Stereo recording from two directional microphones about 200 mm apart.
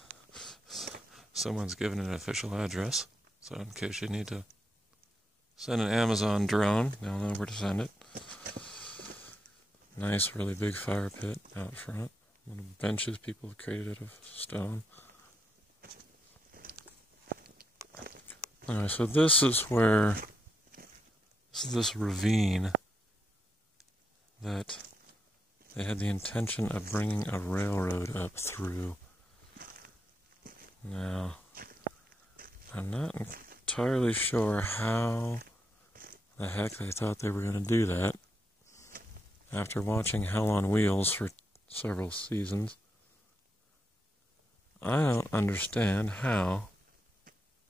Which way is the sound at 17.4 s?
50° right (ahead or behind).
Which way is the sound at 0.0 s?
5° left (ahead or behind).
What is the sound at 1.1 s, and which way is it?
Speech, centre (ahead or behind).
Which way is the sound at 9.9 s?
10° left (ahead or behind).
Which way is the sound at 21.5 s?
Centre (ahead or behind).